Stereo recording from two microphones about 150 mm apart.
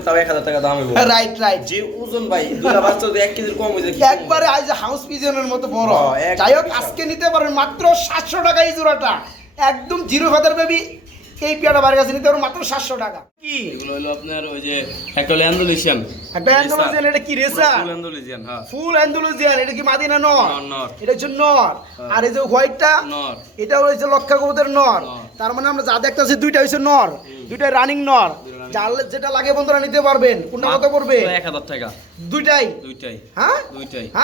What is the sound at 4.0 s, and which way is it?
Speech, 5° right (ahead or behind).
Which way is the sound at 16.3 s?
40° right (ahead or behind).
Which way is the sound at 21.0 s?
40° right (ahead or behind).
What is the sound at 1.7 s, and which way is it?
A man's voice, 25° left (ahead or behind).